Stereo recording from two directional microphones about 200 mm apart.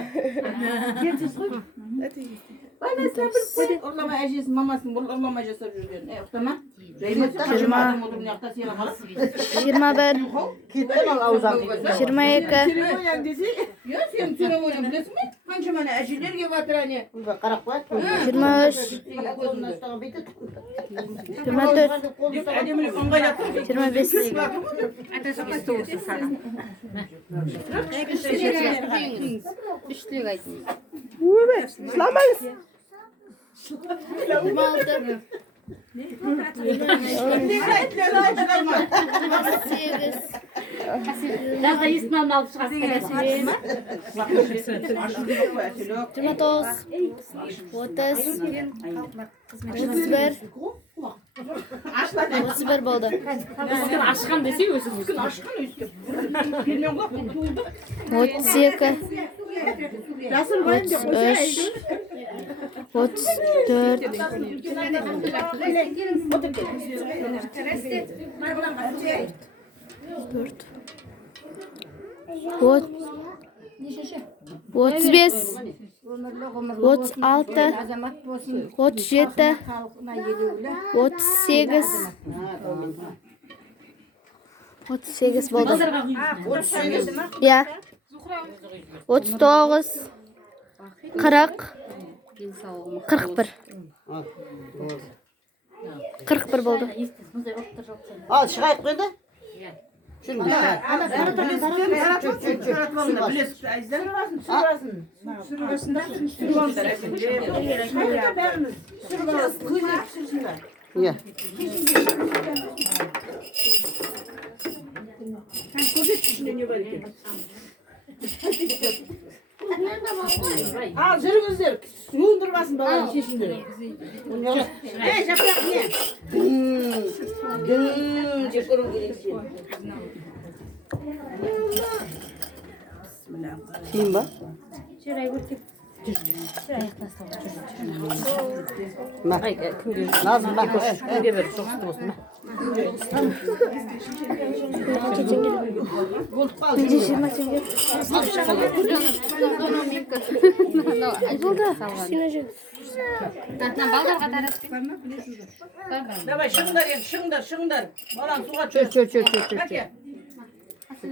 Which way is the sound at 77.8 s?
30° right (ahead or behind).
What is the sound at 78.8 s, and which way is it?
A child's voice, 30° left (ahead or behind).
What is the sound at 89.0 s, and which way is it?
A woman's voice, 5° right (ahead or behind).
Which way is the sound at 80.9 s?
30° left (ahead or behind).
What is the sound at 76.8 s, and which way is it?
A child's voice, 30° left (ahead or behind).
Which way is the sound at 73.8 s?
25° right (ahead or behind).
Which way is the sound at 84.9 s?
20° left (ahead or behind).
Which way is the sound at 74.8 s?
25° left (ahead or behind).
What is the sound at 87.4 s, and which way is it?
Speech, 20° left (ahead or behind).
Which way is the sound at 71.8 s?
25° left (ahead or behind).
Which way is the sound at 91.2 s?
5° right (ahead or behind).